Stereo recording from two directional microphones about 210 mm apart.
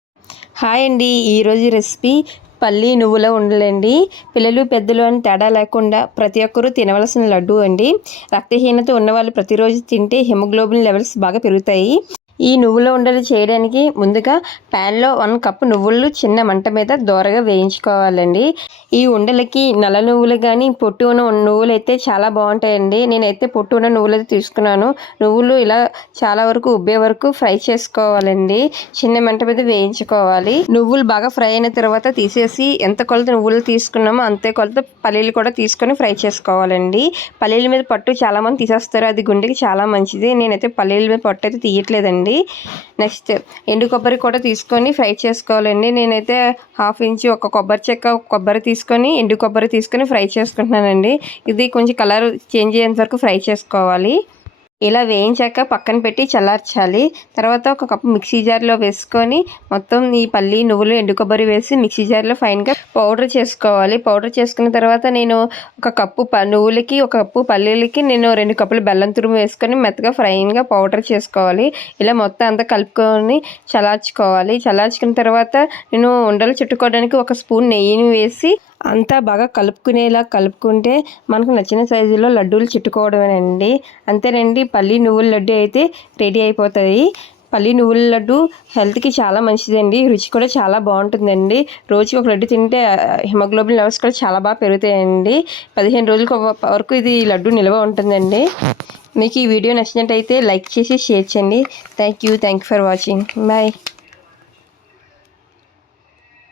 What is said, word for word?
Hi అండి, ఈరోజు recipe పల్లి నువ్వుల ఉండలండి. పిల్లలు పెద్దలు అని తేడా లేకుండా ప్రతి ఒక్కరూ తినవలసిన లడ్డు అండి. రక్తహీనత ఉన్నవాళ్ళు ప్రతిరోజు తింటే హిమోగ్లోబిన్ లెవెల్స్ బాగా పెరుగుతాయి. ఈ నువ్వుల ఉండలు చేయడానికి ముందుగా ప్యాన్లో వన్ కప్పు నువ్వులు చిన్న మంట మీద దోరగా వేయించుకోవాలండి. ఈ ఉండలకి నల్ల నువ్వులు కానీ పొట్టు ఉన్న నువ్వులు అయితే చాలా బాగుంటాయండి. నేనైతే పొట్టు ఉన్న నువ్వులు అయితే తీసుకున్నాను. నువ్వులు ఇలా చాలా వరకు ఉబ్బే వరకు ఫ్రై చేసుకోవాలండి. చిన్న మంట మీద వేయించుకోవాలి. నువ్వులు బాగా ఫ్రై అయిన తర్వాత తీసేసి ఎంత కొలత నువ్వులు తీసుకున్నామో అంతే కొలత పల్లీలు కూడా తీసుకొని ఫ్రై చేసుకోవాలండి. పల్లీల మీద పట్టు చాలా మంది తీసేస్తారు, అది గుండెకి చాలా మంచిది. నేనైతే పల్లీల మీద పట్టు అయితే తీయట్లేదండి. నెక్స్ట్ ఎండు కొబ్బరి కూడా తీసుకొని ఫ్రై చేసుకోవాలండి. నేనైతే హాఫ్ ఇంచు ఒక కొబ్బరి చెక్క కొబ్బరి తీసుకొని ఎండు కొబ్బరి తీసుకొని ఫ్రై చేసుకుంటున్నానండి. ఇది కొంచెం కలర్ చేంజ్ అయ్యేంత వరకు ఫ్రై చేసుకోవాలి. ఇలా వేయించాక పక్కన పెట్టి చల్లార్చాలి. తర్వాత ఒక కప్పు మిక్సీ జార్లో వేసుకొని మొత్తం ఈ పల్లి నువ్వులు ఎండు కొబ్బరి వేసి మిక్సీ జార్లో ఫైన్గా పౌడర్ చేసుకోవాలి. పౌడర్ చేసుకున్న తర్వాత నేను ఒక కప్పు ప నువ్వులకి ఒక కప్పు పల్లీలకి నేను రెండు కప్పులు బెల్లం తురుము వేసుకొని మెత్తగా ఫైన్గా పౌడర్ చేసుకోవాలి. ఇలా మొత్తం అంతా కలుపుకొని చల్లార్చుకోవాలి. చల్లార్చుకున్న తర్వాత నేను ఉండలు చుట్టుకోవడానికి ఒక స్పూన్ నెయ్యిని వేసి అంతా బాగా కలుపుకునేలా కలుపుకుంటే మనకు నచ్చిన సైజులో లడ్డూలు చుట్టుకోవడమేనండి. అంతేనండి, పల్లి నువ్వుల లడ్డు అయితే రెడీ అయిపోతుంది. పల్లి నువ్వుల లడ్డు హెల్త్కి చాలా మంచిదండి. రుచి కూడా చాలా బాగుంటుందండి. రోజుకి ఒక లడ్డు తింటే హిమోగ్లోబిన్ లెవెల్స్ కూడా చాలా బాగా పెరుగుతాయండి. పదిహేను రోజుల వరకు ఇది లడ్డు నిల్వ ఉంటుందండి. మీకు ఈ వీడియో నచ్చినట్టయితే లైక్ చేసి షేర్ చేయండి. Thank you thank you for watching. Bye.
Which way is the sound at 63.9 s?
5° left (ahead or behind).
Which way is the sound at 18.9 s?
35° left (ahead or behind).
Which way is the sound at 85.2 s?
30° left (ahead or behind).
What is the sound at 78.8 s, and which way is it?
Speech, 45° left (ahead or behind).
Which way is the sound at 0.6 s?
35° left (ahead or behind).